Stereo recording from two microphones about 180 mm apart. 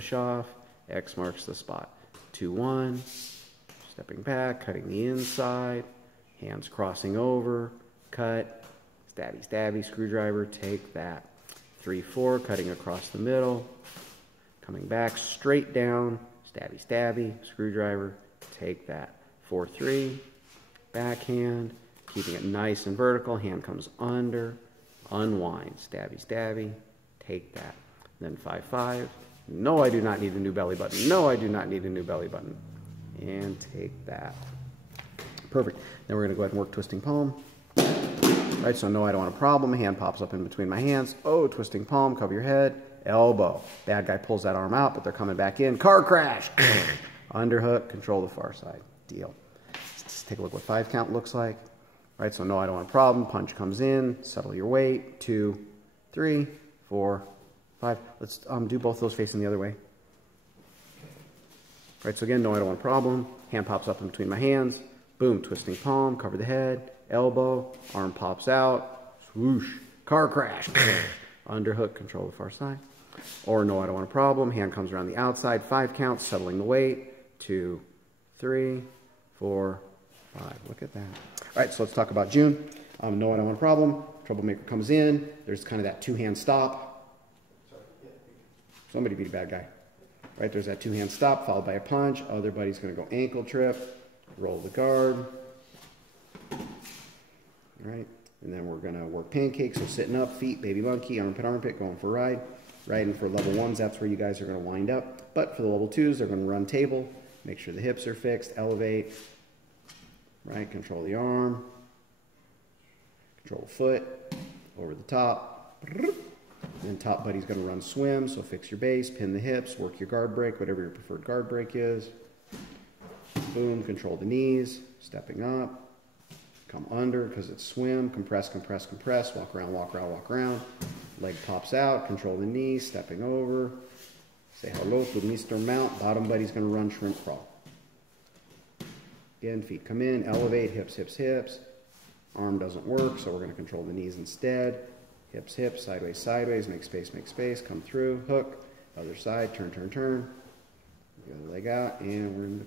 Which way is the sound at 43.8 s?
15° right (ahead or behind).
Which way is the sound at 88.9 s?
50° right (ahead or behind).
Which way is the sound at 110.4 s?
50° right (ahead or behind).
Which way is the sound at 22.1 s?
10° right (ahead or behind).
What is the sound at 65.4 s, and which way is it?
Speech, 10° right (ahead or behind).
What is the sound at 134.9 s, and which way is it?
Speech, 55° right (ahead or behind).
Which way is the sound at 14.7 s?
10° right (ahead or behind).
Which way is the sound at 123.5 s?
55° right (ahead or behind).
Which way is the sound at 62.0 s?
15° right (ahead or behind).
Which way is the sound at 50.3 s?
15° right (ahead or behind).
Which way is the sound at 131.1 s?
55° right (ahead or behind).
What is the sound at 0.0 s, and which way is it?
Speech, 10° right (ahead or behind).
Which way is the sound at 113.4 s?
50° right (ahead or behind).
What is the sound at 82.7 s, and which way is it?
A man's voice, 45° right (ahead or behind).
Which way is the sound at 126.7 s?
55° right (ahead or behind).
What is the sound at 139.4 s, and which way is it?
Speech, 55° right (ahead or behind).